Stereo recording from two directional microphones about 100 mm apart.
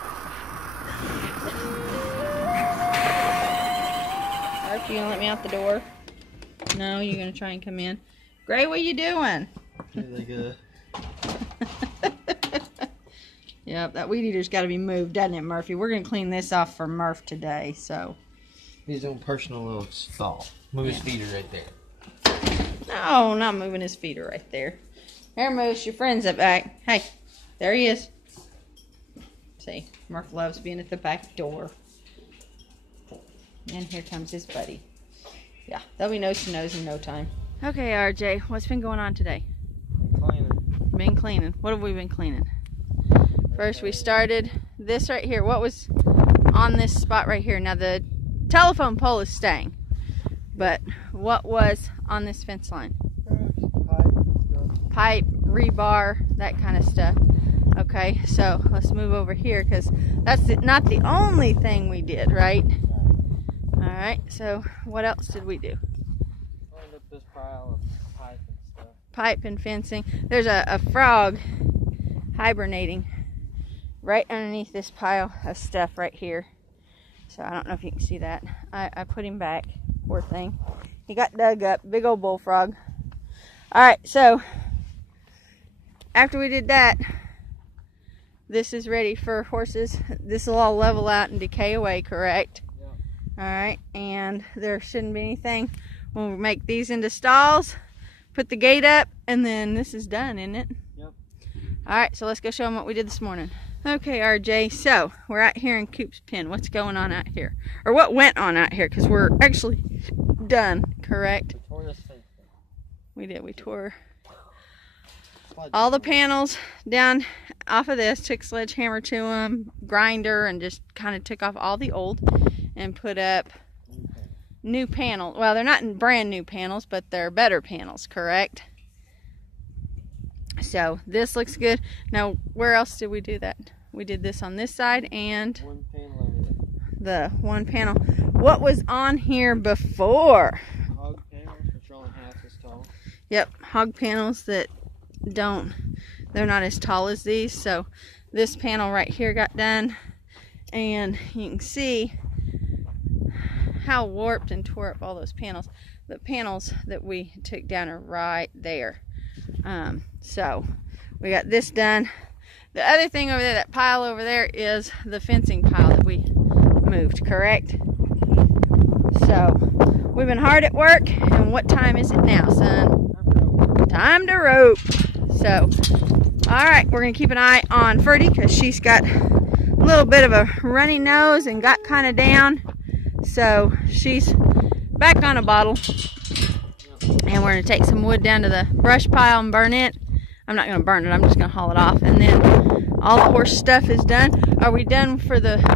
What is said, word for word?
Are you gonna let me out the door? No, you're gonna try and come in. Gray, what are you doing? Like a... Yep, that weed eater's got to be moved, doesn't it, Murphy? We're gonna clean this off for Murph today, so. He's doing personal little stall. Move yeah. his feeder right there. No, not moving his feeder right there. Here, Moose, your friend's up back. Hey, there he is. See, Murph loves being at the back door. And here comes his buddy. Yeah, they'll be nose to nose in no time. Okay, R J, what's been going on today? Cleaning. Been cleaning. What have we been cleaning? First, we started this right here. What was on this spot right here? Now, the telephone pole is staying. But what was on this fence line? Pipe, Pipe rebar, that kind of stuff. Okay, so let's move over here because that's not the only thing we did, right? Alright, so what else did we do? Cleaned up this pile of pipe and stuff. Pipe and fencing. There's a, a frog hibernating right underneath this pile of stuff right here. So I don't know if you can see that. I, I put him back, poor thing. He got dug up, big old bullfrog. Alright, so after we did that, this is ready for horses. This will all level out and decay away, correct? Yeah. Alright, and there shouldn't be anything. We'll make these into stalls, put the gate up, and then this is done, isn't it? Yep. Alright, so let's go show them what we did this morning. Okay, R J, so we're out here in Coop's pen. What's going on out here? Or what went on out here? Because we're actually done, correct? We tore this fence down. We did. We tore all the panels down off of this, took sledgehammer to them, grinder, and just kind of took off all the old and put up new panels. Well, they're not brand new panels, but they're better panels, correct? So this looks good. Now, where else did we do that? We did this on this side and one panel over there. The one panel. What was on here before? Hog panels, which are only half as tall. Yep, hog panels that don't, they're not as tall as these. So this panel right here got done, and you can see how warped and tore up all those panels. The panels that we took down are right there. Um, so we got this done. The other thing over there, that pile over there, is the fencing pile that we moved, correct? So we've been hard at work, and what time is it now, son? Time to rope. So, all right, we're gonna keep an eye on Ferdy because she's got a little bit of a runny nose and got kind of down. So she's back on a bottle. And we're going to take some wood down to the brush pile and burn it. I'm not going to burn it. I'm just going to haul it off. And then all the horse stuff is done. Are we done for the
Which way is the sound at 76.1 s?
5° right (ahead or behind).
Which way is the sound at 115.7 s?
Centre (ahead or behind).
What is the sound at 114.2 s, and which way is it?
Gasp, 25° right (ahead or behind).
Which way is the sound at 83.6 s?
5° right (ahead or behind).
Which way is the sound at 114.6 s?
5° right (ahead or behind).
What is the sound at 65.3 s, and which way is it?
Speech, 10° right (ahead or behind).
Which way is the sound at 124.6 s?
Centre (ahead or behind).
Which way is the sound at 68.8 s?
5° right (ahead or behind).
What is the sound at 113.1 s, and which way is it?
Speech, centre (ahead or behind).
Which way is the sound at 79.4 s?
20° right (ahead or behind).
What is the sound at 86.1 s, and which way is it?
Speech, 25° right (ahead or behind).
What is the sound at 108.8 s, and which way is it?
Speech, 20° right (ahead or behind).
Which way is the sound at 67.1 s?
70° left (ahead or behind).